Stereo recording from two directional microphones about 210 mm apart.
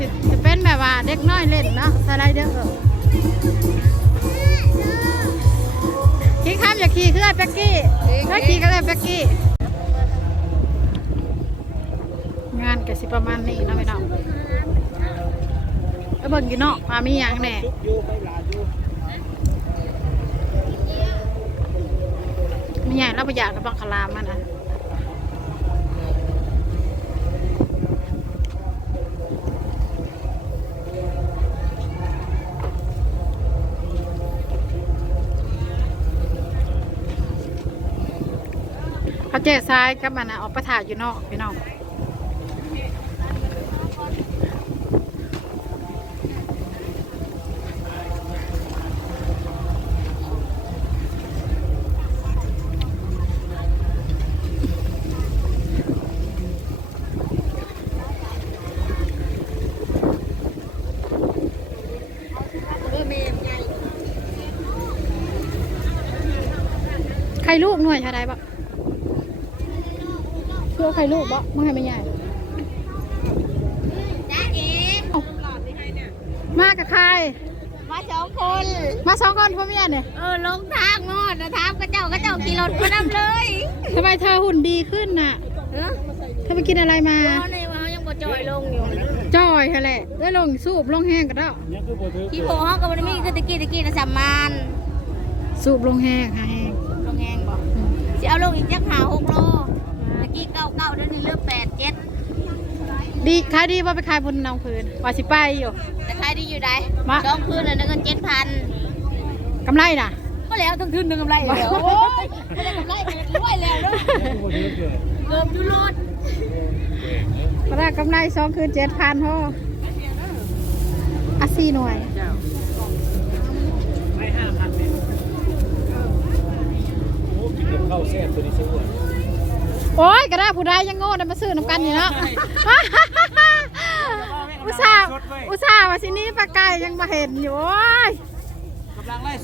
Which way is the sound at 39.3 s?
5° right (ahead or behind).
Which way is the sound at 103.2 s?
Centre (ahead or behind).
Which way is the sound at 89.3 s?
50° left (ahead or behind).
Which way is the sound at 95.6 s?
50° left (ahead or behind).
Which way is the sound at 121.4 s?
15° right (ahead or behind).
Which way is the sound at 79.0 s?
15° left (ahead or behind).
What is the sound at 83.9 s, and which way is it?
Speech, 30° left (ahead or behind).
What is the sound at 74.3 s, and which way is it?
Vehicle, 40° left (ahead or behind).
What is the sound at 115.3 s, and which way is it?
Speech, 60° left (ahead or behind).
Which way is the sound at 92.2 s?
5° right (ahead or behind).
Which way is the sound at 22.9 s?
5° right (ahead or behind).